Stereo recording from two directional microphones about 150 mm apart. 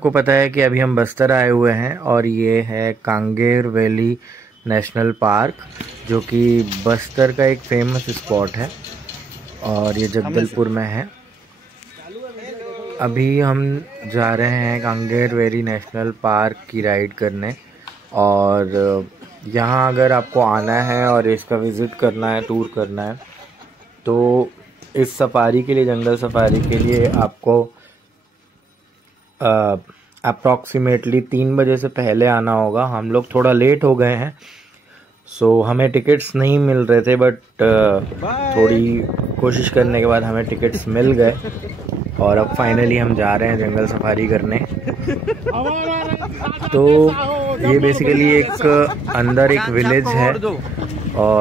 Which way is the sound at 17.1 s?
20° right (ahead or behind).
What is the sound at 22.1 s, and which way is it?
Speech, 5° right (ahead or behind).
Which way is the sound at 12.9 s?
20° right (ahead or behind).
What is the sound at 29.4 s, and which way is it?
Speech, 15° right (ahead or behind).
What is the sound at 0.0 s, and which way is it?
Speech, 15° right (ahead or behind).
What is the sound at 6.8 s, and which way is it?
Speech, 20° right (ahead or behind).